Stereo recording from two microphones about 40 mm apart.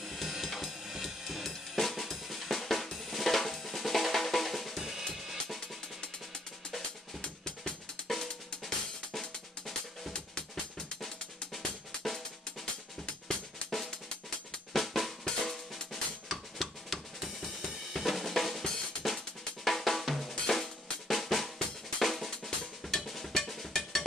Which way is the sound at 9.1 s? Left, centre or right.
Centre.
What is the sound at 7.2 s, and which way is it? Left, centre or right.
Music, centre.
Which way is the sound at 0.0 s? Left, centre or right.
Centre.